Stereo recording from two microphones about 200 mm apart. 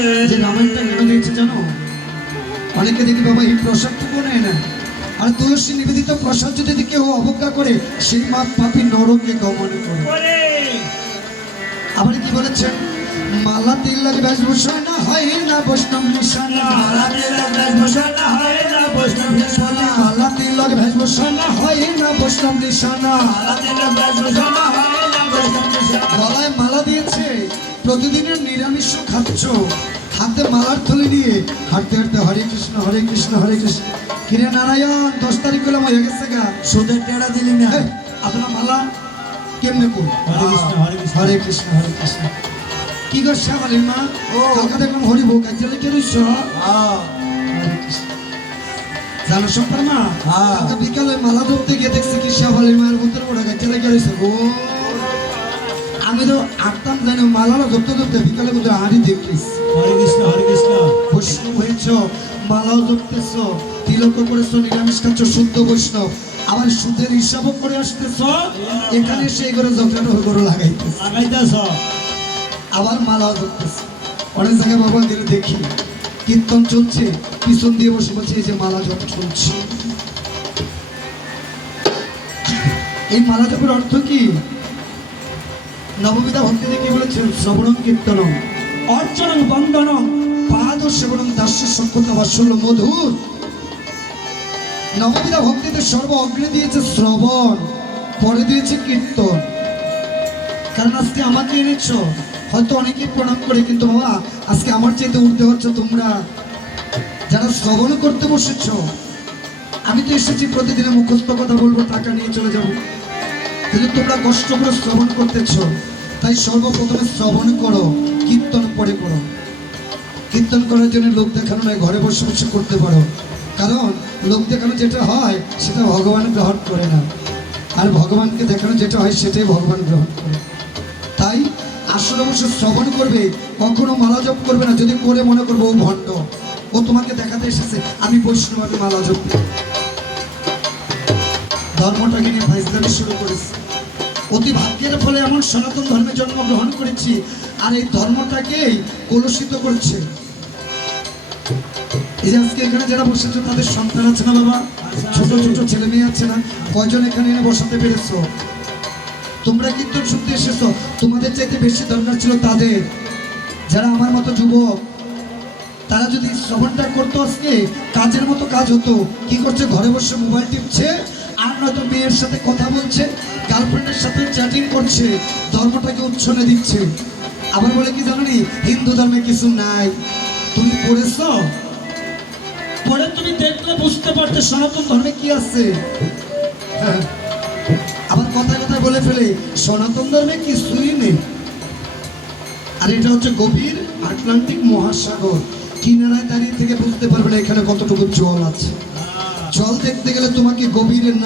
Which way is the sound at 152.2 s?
55° left (ahead or behind).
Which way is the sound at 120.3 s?
55° left (ahead or behind).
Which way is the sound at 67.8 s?
50° left (ahead or behind).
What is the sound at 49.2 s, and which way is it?
Speech, 55° left (ahead or behind).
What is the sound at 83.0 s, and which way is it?
Speech, 50° left (ahead or behind).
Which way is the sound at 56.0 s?
55° left (ahead or behind).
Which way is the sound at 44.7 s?
55° left (ahead or behind).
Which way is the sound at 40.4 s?
55° left (ahead or behind).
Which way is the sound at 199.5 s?
55° left (ahead or behind).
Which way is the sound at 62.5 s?
55° left (ahead or behind).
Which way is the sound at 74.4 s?
50° left (ahead or behind).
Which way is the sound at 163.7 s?
55° left (ahead or behind).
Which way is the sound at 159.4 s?
55° left (ahead or behind).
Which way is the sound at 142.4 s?
55° left (ahead or behind).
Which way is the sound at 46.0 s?
55° left (ahead or behind).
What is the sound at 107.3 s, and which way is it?
Speech, 50° left (ahead or behind).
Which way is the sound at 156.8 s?
55° left (ahead or behind).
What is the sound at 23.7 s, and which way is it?
Music, 50° left (ahead or behind).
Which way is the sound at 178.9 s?
50° left (ahead or behind).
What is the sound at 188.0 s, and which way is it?
Speech, 55° left (ahead or behind).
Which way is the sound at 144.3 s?
50° left (ahead or behind).